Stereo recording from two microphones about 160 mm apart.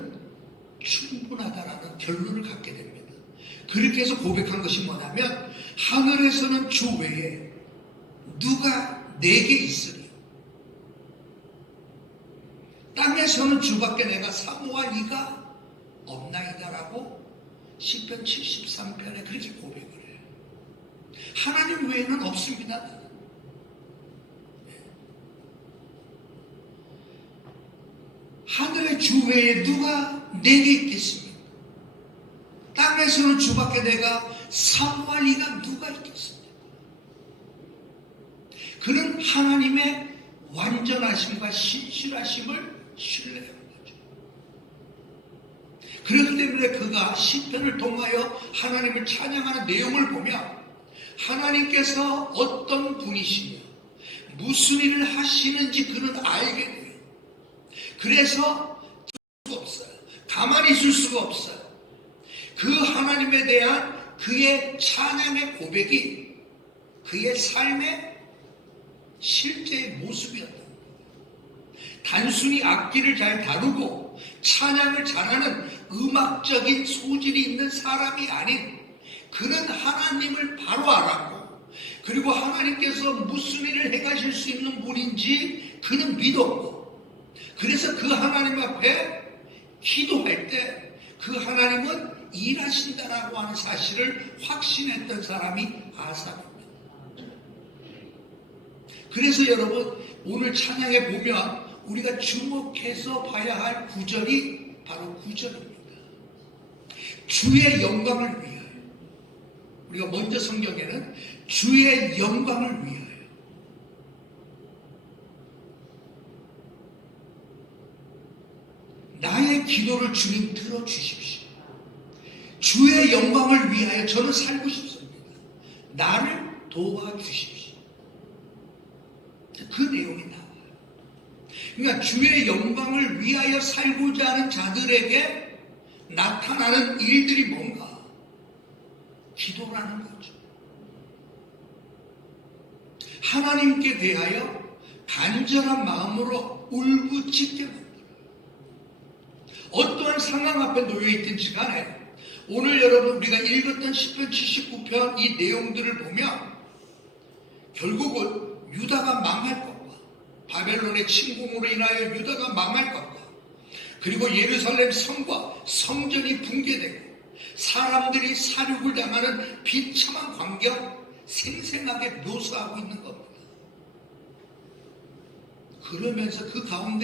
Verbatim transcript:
충분하다라는 결론을 갖게 됩니다. 그렇게 해서 고백한 것이 뭐냐면 하늘에서는 주 외에 누가 내게 있으리, 땅에서는 주밖에 내가 사모할 이가 없나이다라고 시편 칠십삼 편에 그렇게 고백을 해요. 하나님 외에는 없습니다. 하늘의 주 외에 누가 내게 있겠습니까? 땅에서는 주밖에 내가 사모할 이가 누가 있겠습니까? 그는 하나님의 완전하심과 신실하심을 신뢰하는 거죠. 그렇기 때문에 그가 시편을 통하여 하나님을 찬양하는 내용을 보면 하나님께서 어떤 분이시며 무슨 일을 하시는지 그는 알게 돼요. 그래서 수가 없어요. 가만히 있을 수가 없어요. 그 하나님에 대한 그의 찬양의 고백이 그의 삶의 실제의 모습이었다. 단순히 악기를 잘 다루고 찬양을 잘하는 음악적인 소질이 있는 사람이 아닌, 그는 하나님을 바로 알았고, 그리고 하나님께서 무슨 일을 해가실 수 있는 분인지 그는 믿었고, 그래서 그 하나님 앞에 기도할 때 그 하나님은 일하신다라고 하는 사실을 확신했던 사람이 아삽입니다. 그래서 여러분, 오늘 찬양에 보면 우리가 주목해서 봐야 할 구절이 바로 구절입니다. 주의 영광을 위하여. 우리가 먼저 성경에는 주의 영광을 위하여. 나의 기도를 주님 들어주십시오. 주의 영광을 위하여 저는 살고 싶습니다. 나를 도와주십시오. 그 내용이 나와요. 그러니까 주의 영광을 위하여 살고자 하는 자들에게 나타나는 일들이 뭔가? 기도라는 거죠. 하나님께 대하여 간절한 마음으로 울부짖게 만들어요. 어떠한 상황 앞에 놓여있든지 간에 오늘 여러분 우리가 읽었던 시편 칠십구 편 이 내용들을 보면 결국은 유다가 망할 것과, 바벨론의 침공으로 인하여 유다가 망할 것과, 그리고 예루살렘 성과 성전이 붕괴되고 사람들이 사륙을 당하는 비참한 광경 생생하게 묘사하고 있는 겁니다. 그러면서 그 가운데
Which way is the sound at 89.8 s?
40° right (ahead or behind).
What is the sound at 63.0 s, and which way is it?
A man's voice, 40° right (ahead or behind).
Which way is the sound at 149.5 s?
40° right (ahead or behind).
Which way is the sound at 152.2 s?
40° right (ahead or behind).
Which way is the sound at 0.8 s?
35° right (ahead or behind).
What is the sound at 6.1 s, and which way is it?
A man's voice, 40° right (ahead or behind).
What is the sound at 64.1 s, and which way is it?
A man's voice, 40° right (ahead or behind).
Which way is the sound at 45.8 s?
35° right (ahead or behind).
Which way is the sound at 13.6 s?
40° right (ahead or behind).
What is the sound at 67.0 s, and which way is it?
A man's voice, 40° right (ahead or behind).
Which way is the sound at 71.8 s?
35° right (ahead or behind).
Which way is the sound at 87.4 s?
40° right (ahead or behind).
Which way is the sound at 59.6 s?
40° right (ahead or behind).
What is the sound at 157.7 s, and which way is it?
A man's voice, 40° right (ahead or behind).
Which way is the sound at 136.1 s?
40° right (ahead or behind).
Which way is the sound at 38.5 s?
40° right (ahead or behind).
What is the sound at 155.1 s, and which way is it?
A man's voice, 40° right (ahead or behind).